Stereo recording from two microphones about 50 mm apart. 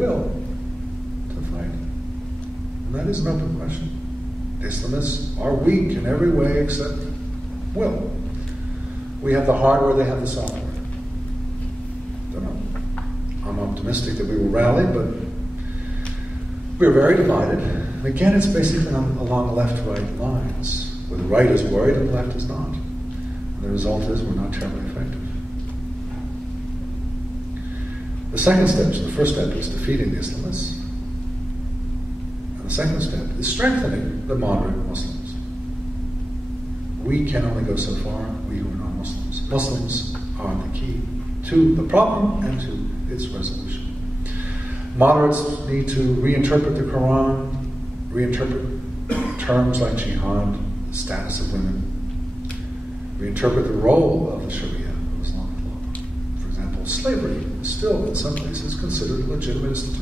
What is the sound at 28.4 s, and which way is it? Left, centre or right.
A man's voice, right.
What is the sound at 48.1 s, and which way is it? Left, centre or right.
A man's voice, right.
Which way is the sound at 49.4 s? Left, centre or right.
Right.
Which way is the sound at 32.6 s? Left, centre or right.
Right.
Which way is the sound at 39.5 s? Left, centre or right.
Right.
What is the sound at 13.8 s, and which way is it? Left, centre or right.
A man's voice, right.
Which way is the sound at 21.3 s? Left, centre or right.
Right.